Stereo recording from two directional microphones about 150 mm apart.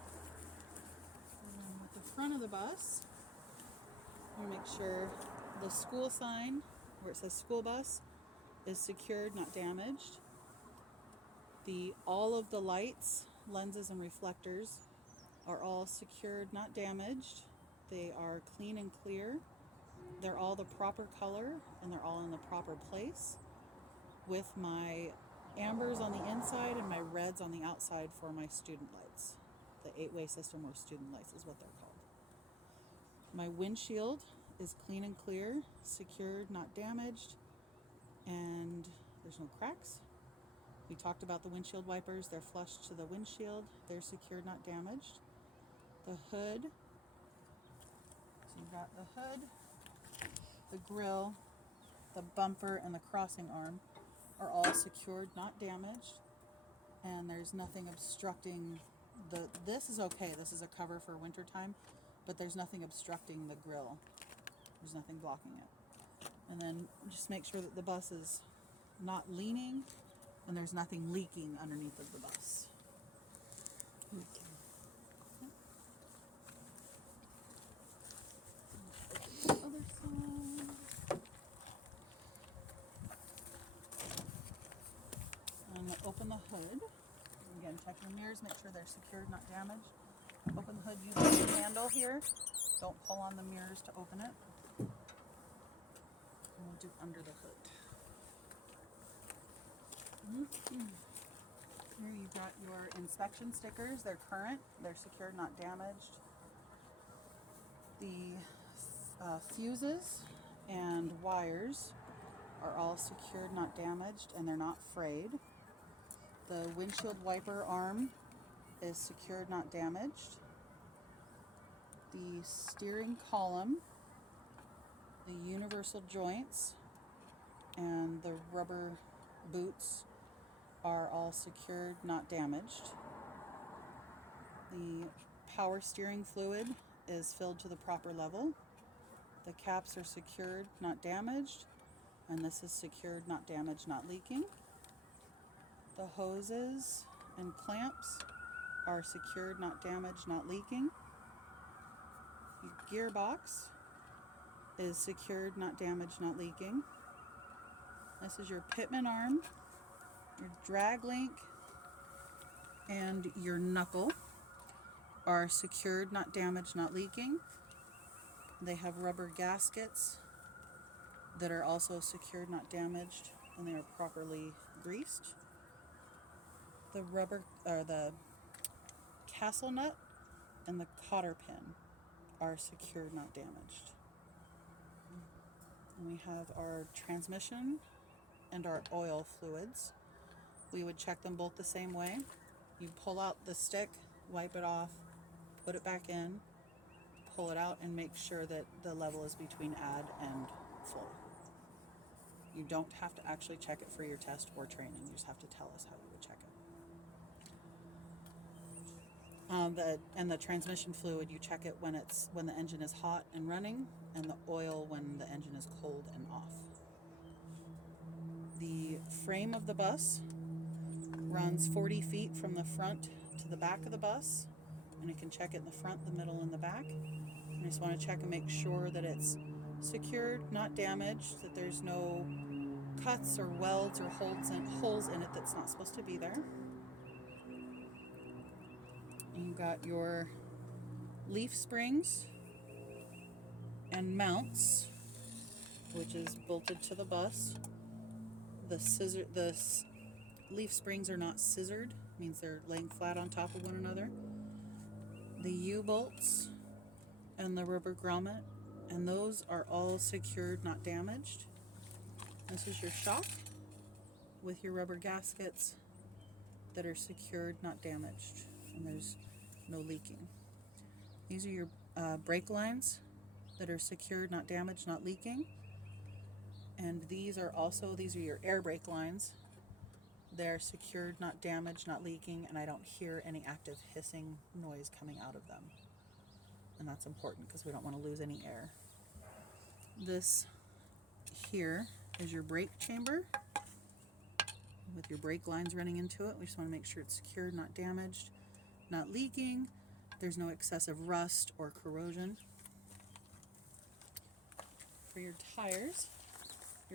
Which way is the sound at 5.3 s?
15° right (ahead or behind).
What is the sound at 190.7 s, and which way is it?
Speech, 45° right (ahead or behind).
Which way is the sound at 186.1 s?
60° right (ahead or behind).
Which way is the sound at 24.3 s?
45° right (ahead or behind).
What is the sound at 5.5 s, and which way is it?
Speech, 30° right (ahead or behind).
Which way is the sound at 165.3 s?
90° right.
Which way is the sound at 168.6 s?
90° right.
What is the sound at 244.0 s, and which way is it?
Speech, 60° right (ahead or behind).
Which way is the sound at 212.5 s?
45° right (ahead or behind).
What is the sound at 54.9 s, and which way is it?
Speech, 30° right (ahead or behind).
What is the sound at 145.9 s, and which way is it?
Speech, 45° right (ahead or behind).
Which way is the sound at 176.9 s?
80° right.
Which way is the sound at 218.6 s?
45° right (ahead or behind).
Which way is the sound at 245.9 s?
45° right (ahead or behind).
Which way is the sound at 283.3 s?
50° right (ahead or behind).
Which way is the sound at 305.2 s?
50° right (ahead or behind).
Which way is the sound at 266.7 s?
75° right (ahead or behind).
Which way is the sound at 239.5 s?
50° right (ahead or behind).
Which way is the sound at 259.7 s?
85° right.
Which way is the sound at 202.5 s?
50° right (ahead or behind).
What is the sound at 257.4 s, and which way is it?
Speech, 75° right (ahead or behind).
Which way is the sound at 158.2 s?
60° right (ahead or behind).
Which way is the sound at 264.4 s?
65° right (ahead or behind).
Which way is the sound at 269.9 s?
80° right.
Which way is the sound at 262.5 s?
65° right (ahead or behind).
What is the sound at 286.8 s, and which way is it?
Speech, 50° right (ahead or behind).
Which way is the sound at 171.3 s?
90° right.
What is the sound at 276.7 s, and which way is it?
Speech, 80° right.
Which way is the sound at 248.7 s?
60° right (ahead or behind).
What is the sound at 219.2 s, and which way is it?
Speech, 50° right (ahead or behind).